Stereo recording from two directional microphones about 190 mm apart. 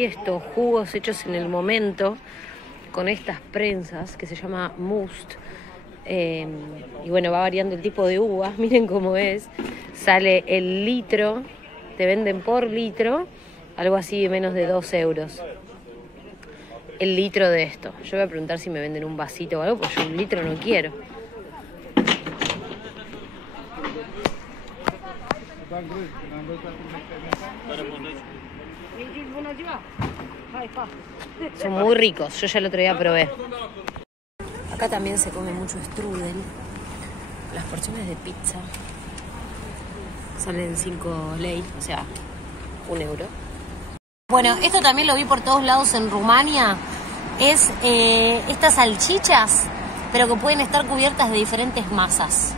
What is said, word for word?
Estos jugos hechos en el momento con estas prensas que se llama must, eh, y bueno, va variando el tipo de uva. Miren cómo es, sale el litro, te venden por litro, algo así de menos de dos euros el litro de esto. Yo voy a preguntar si me venden un vasito o algo, porque yo un litro no quiero. Son muy ricos, yo ya el otro día probé. Acá también se come mucho strudel. Las porciones de pizza salen cinco lei, o sea, un euro. Bueno, esto también lo vi por todos lados en Rumania. Es eh, estas salchichas, pero que pueden estar cubiertas de diferentes masas.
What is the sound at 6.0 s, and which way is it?
A woman's voice, 5° right (ahead or behind).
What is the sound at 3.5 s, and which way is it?
A woman's voice, 5° right (ahead or behind).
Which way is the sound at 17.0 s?
10° right (ahead or behind).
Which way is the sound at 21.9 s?
30° right (ahead or behind).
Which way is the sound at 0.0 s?
5° right (ahead or behind).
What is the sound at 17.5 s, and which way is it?
Speech, 5° right (ahead or behind).